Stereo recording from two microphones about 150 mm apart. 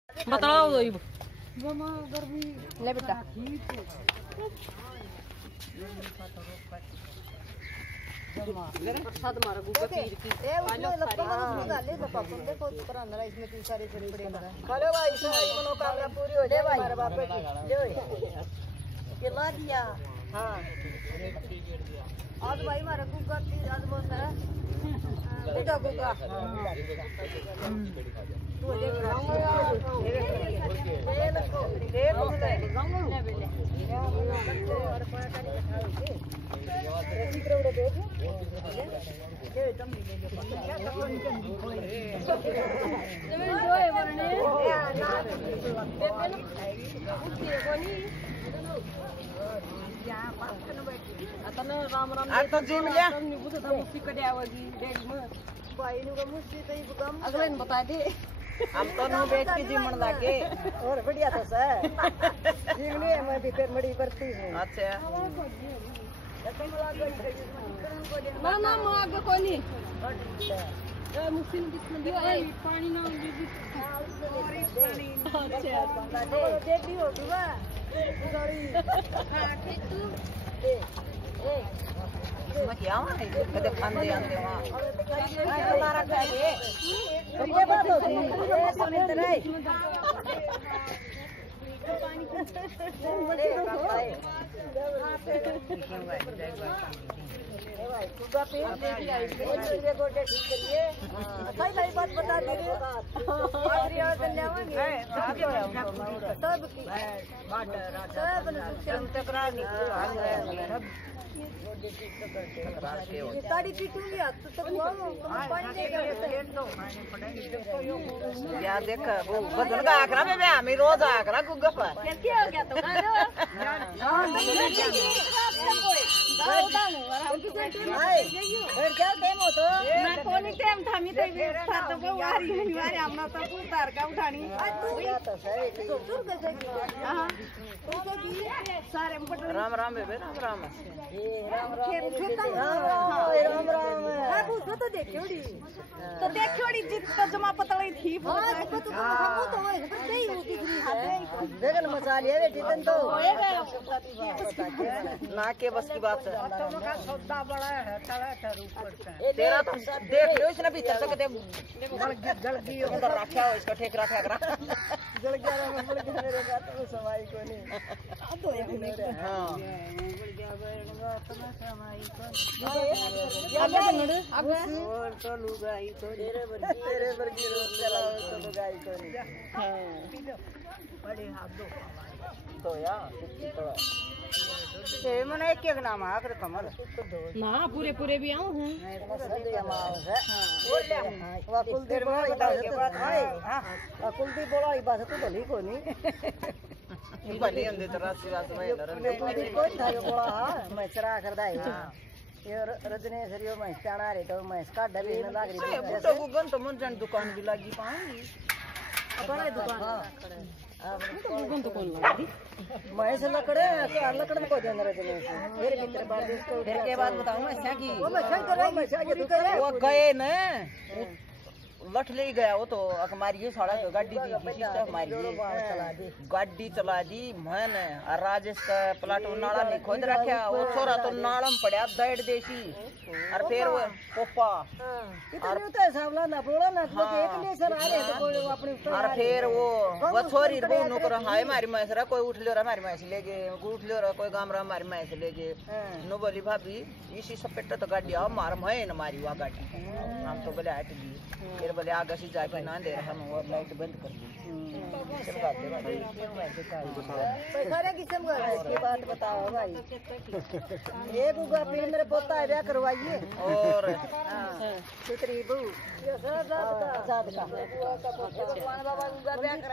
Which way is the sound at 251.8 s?
10° right (ahead or behind).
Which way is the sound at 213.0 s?
15° right (ahead or behind).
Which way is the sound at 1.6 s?
40° right (ahead or behind).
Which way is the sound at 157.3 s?
10° left (ahead or behind).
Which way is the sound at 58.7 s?
10° right (ahead or behind).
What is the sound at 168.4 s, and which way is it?
A woman's voice, 55° right (ahead or behind).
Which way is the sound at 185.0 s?
10° left (ahead or behind).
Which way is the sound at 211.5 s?
55° right (ahead or behind).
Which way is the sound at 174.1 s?
50° right (ahead or behind).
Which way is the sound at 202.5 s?
20° right (ahead or behind).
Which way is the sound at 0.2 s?
Centre (ahead or behind).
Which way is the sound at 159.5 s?
5° right (ahead or behind).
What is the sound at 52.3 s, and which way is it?
Speech, 5° right (ahead or behind).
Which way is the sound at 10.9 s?
20° right (ahead or behind).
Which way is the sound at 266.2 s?
25° right (ahead or behind).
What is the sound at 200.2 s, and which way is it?
Speech, 15° right (ahead or behind).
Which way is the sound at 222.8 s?
30° right (ahead or behind).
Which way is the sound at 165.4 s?
30° right (ahead or behind).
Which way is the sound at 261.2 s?
15° right (ahead or behind).